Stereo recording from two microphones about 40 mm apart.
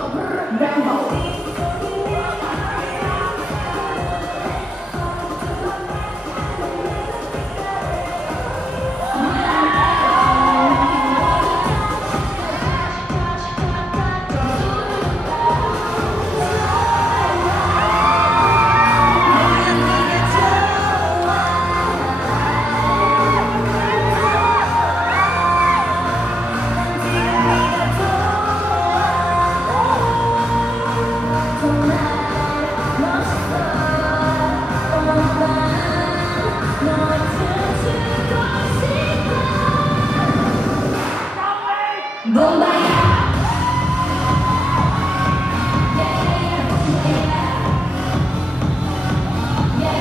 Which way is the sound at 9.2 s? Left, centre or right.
Right.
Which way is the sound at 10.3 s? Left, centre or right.
Centre.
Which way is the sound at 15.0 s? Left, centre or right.
Centre.